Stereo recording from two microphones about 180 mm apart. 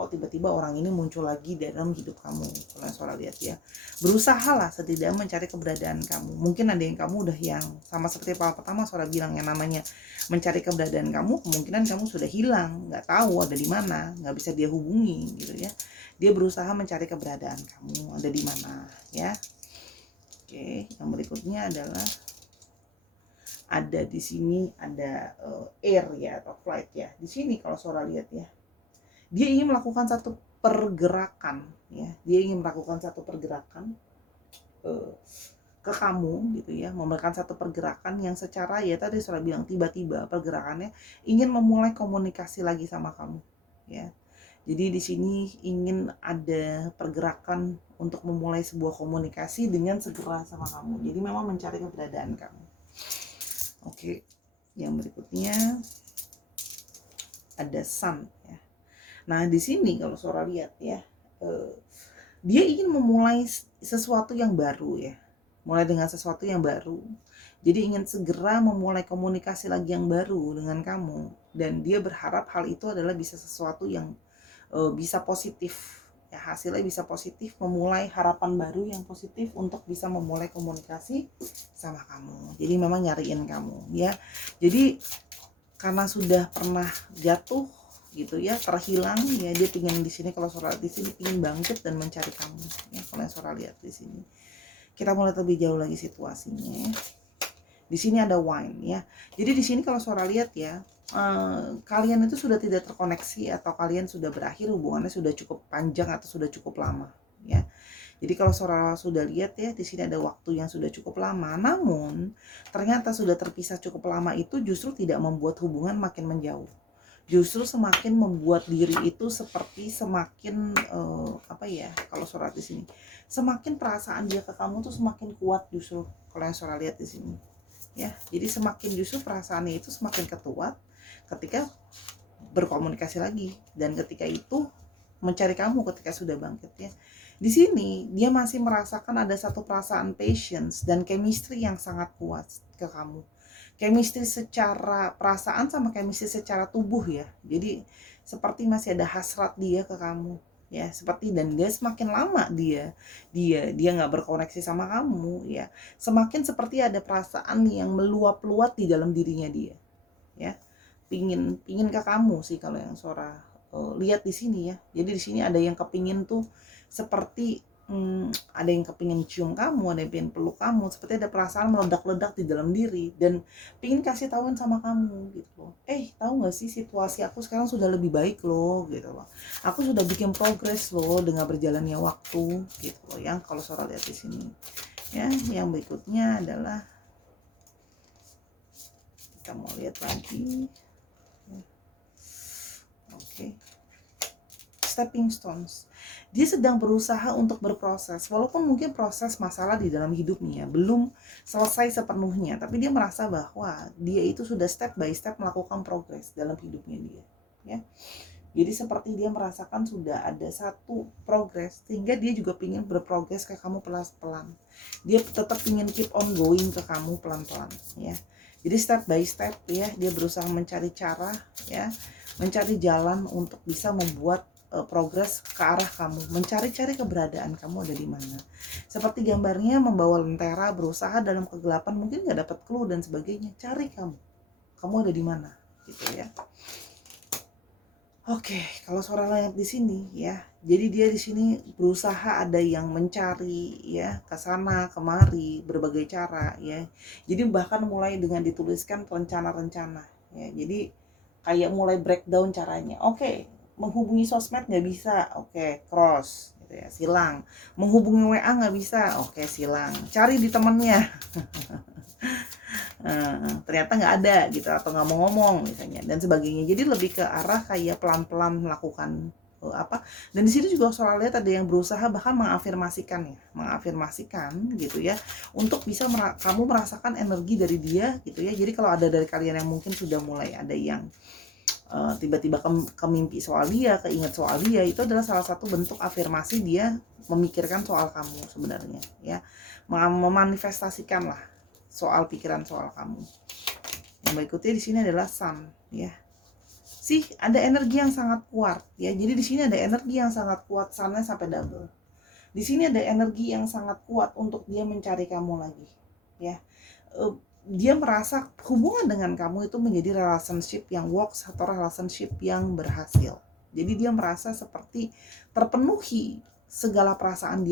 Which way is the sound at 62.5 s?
55° left (ahead or behind).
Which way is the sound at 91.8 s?
50° left (ahead or behind).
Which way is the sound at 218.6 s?
55° left (ahead or behind).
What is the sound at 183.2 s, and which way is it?
Speech, 55° left (ahead or behind).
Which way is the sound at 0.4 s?
60° left (ahead or behind).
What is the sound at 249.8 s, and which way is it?
Speech, 55° left (ahead or behind).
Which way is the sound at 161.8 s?
55° left (ahead or behind).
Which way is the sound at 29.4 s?
55° left (ahead or behind).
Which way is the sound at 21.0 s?
55° left (ahead or behind).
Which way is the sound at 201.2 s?
55° left (ahead or behind).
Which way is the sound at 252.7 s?
45° left (ahead or behind).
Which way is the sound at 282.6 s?
55° left (ahead or behind).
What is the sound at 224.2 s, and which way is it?
Speech, 55° left (ahead or behind).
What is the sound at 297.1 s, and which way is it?
Speech, 55° left (ahead or behind).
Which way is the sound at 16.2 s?
55° left (ahead or behind).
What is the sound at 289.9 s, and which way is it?
Speech, 55° left (ahead or behind).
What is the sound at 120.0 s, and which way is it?
Speech, 55° left (ahead or behind).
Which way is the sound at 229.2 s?
55° left (ahead or behind).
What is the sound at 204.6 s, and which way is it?
Speech, 55° left (ahead or behind).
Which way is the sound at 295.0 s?
55° left (ahead or behind).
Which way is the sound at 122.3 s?
50° left (ahead or behind).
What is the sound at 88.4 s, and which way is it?
Speech, 55° left (ahead or behind).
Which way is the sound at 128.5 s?
55° left (ahead or behind).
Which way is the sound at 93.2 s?
50° left (ahead or behind).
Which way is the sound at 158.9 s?
55° left (ahead or behind).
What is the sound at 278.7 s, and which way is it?
Speech, 55° left (ahead or behind).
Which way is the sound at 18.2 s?
50° left (ahead or behind).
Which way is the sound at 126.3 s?
60° left (ahead or behind).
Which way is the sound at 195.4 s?
55° left (ahead or behind).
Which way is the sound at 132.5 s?
55° left (ahead or behind).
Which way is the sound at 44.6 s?
50° left (ahead or behind).